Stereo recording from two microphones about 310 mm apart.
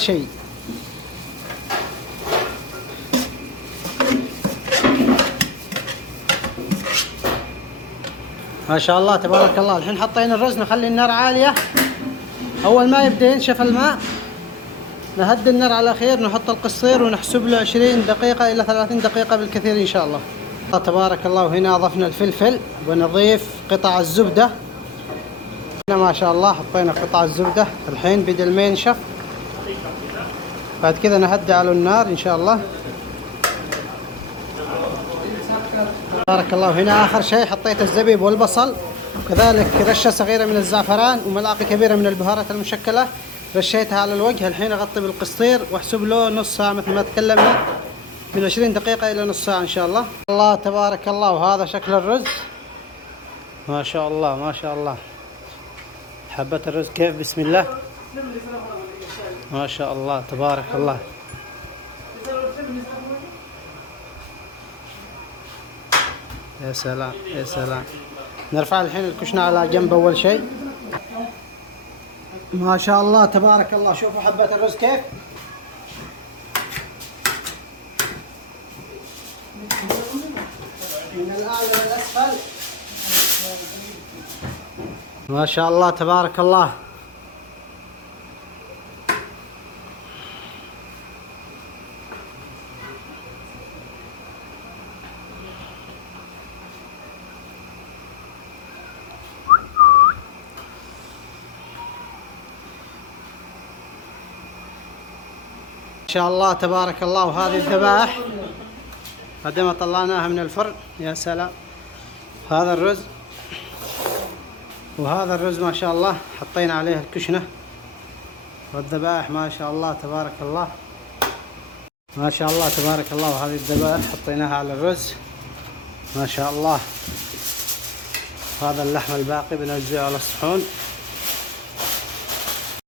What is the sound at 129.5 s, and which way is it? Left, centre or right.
A man's voice, centre.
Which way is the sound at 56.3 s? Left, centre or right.
Centre.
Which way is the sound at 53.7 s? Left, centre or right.
Centre.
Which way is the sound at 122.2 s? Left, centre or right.
Centre.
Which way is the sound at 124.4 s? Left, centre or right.
Centre.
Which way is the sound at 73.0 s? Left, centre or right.
Right.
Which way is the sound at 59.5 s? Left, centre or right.
Centre.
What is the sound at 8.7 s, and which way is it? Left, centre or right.
Speech, centre.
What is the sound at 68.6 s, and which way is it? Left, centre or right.
Speech, centre.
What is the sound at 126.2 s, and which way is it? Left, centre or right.
A man's voice, centre.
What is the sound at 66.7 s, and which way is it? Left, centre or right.
Speech, centre.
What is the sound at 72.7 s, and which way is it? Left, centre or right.
Speech, centre.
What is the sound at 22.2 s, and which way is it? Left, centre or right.
Speech, centre.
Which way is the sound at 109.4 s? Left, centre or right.
Centre.